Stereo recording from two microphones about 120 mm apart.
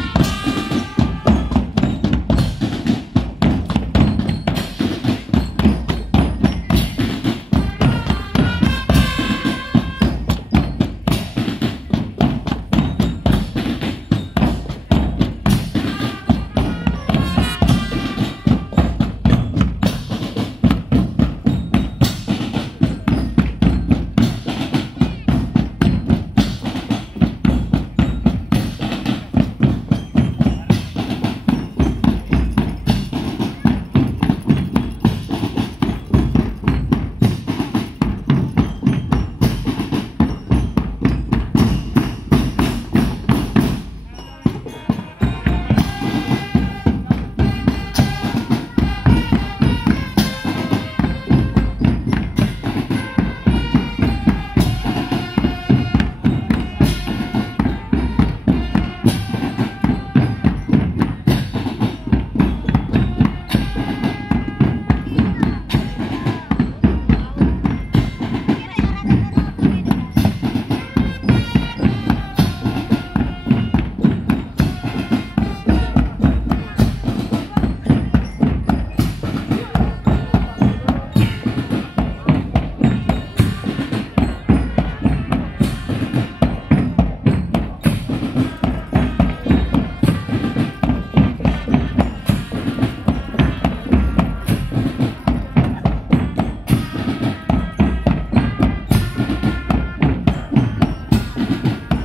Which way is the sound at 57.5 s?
Centre (ahead or behind).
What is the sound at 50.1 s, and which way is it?
Music, 5° right (ahead or behind).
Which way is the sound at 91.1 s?
Centre (ahead or behind).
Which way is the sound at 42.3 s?
Centre (ahead or behind).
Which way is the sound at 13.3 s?
Centre (ahead or behind).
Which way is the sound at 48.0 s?
Centre (ahead or behind).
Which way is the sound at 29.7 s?
Centre (ahead or behind).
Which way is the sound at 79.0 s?
Centre (ahead or behind).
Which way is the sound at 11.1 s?
5° left (ahead or behind).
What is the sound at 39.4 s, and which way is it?
Percussion, 10° left (ahead or behind).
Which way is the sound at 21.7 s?
Centre (ahead or behind).